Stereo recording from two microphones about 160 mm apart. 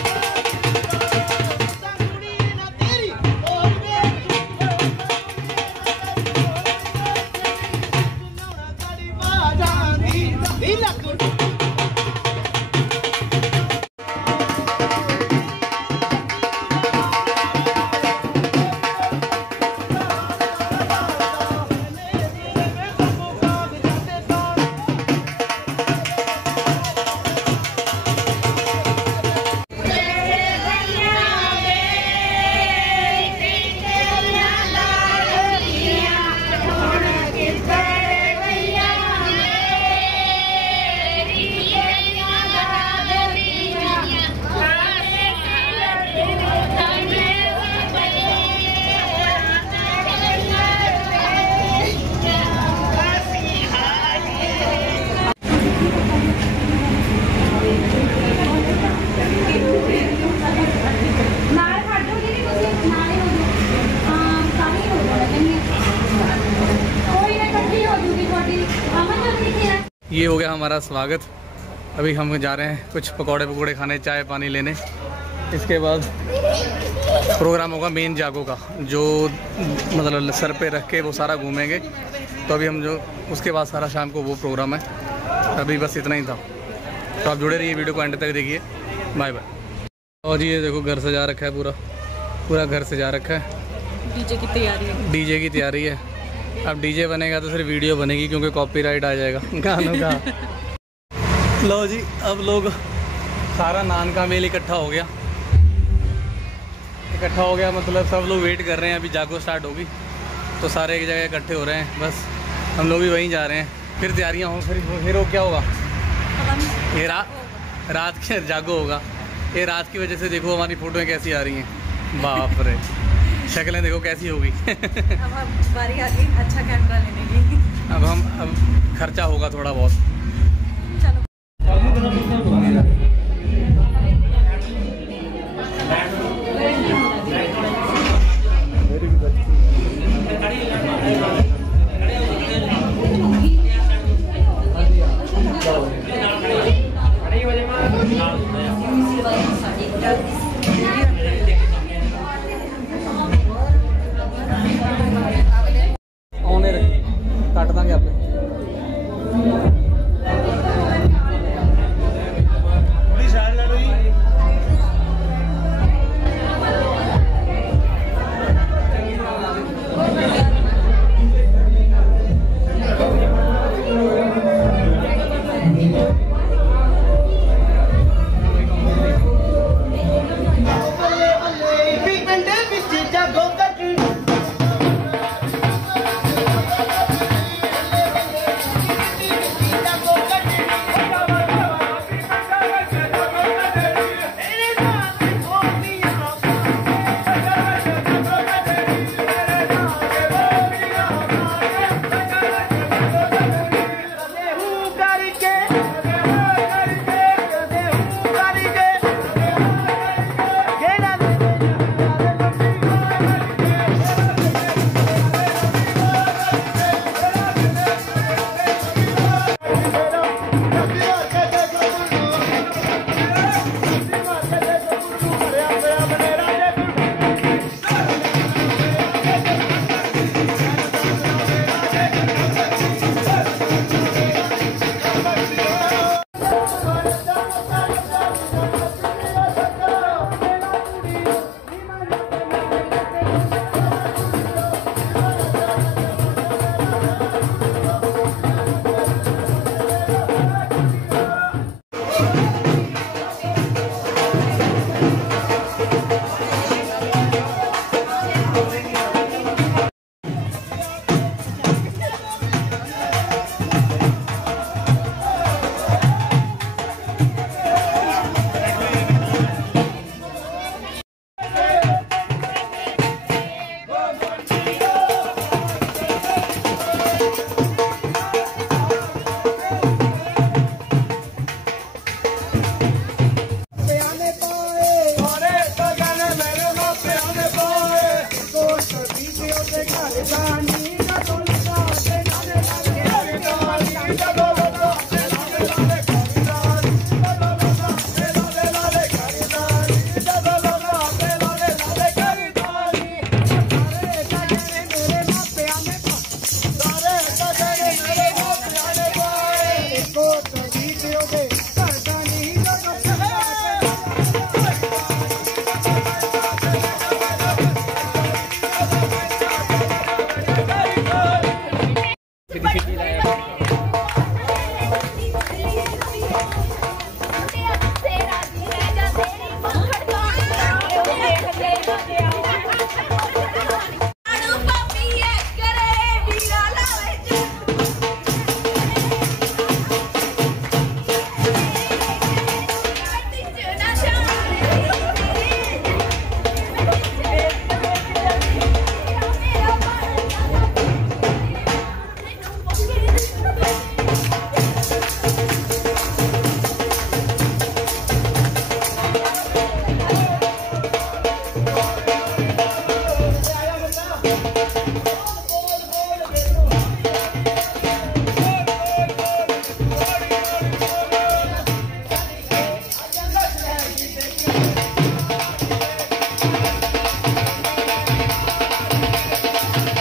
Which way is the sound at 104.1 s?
5° right (ahead or behind).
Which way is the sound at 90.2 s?
10° right (ahead or behind).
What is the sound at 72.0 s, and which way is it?
A man's voice, centre (ahead or behind).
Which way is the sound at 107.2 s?
5° left (ahead or behind).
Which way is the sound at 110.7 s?
5° right (ahead or behind).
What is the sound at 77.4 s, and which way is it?
A man's voice, 5° left (ahead or behind).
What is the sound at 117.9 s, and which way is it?
A man's voice, centre (ahead or behind).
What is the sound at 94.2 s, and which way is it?
Speech, 35° left (ahead or behind).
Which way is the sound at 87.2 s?
5° left (ahead or behind).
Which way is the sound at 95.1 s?
5° right (ahead or behind).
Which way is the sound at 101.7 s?
5° right (ahead or behind).